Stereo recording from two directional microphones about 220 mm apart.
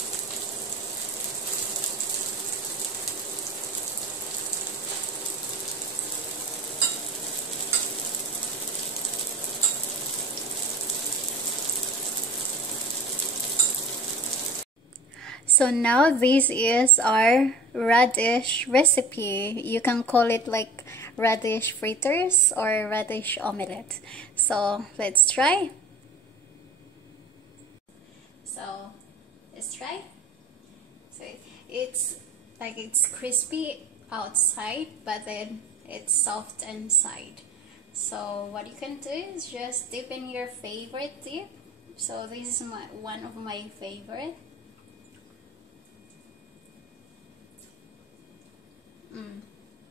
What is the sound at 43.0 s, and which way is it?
A woman's voice, 20° right (ahead or behind).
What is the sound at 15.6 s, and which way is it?
A woman's voice, 5° left (ahead or behind).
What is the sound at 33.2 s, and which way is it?
Speech, 5° right (ahead or behind).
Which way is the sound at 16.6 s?
5° left (ahead or behind).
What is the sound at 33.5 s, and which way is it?
A woman's voice, 5° right (ahead or behind).